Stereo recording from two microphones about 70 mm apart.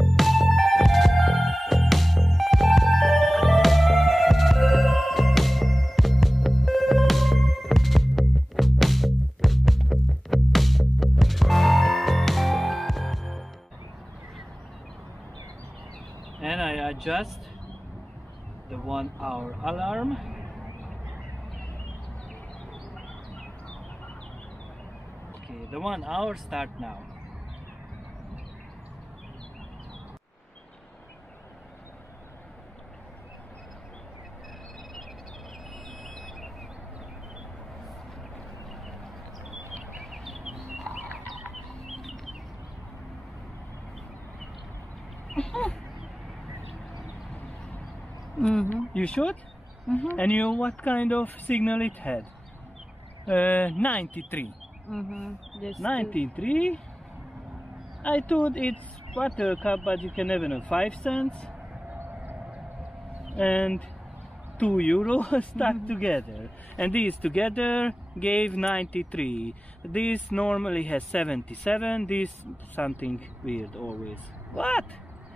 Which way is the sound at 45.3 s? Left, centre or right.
Centre.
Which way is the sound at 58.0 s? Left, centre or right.
Centre.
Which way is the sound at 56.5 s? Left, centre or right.
Centre.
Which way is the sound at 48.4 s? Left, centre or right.
Centre.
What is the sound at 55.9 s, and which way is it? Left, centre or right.
Speech, centre.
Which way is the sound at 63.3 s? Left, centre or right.
Centre.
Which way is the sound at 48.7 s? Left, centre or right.
Centre.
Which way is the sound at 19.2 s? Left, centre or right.
Centre.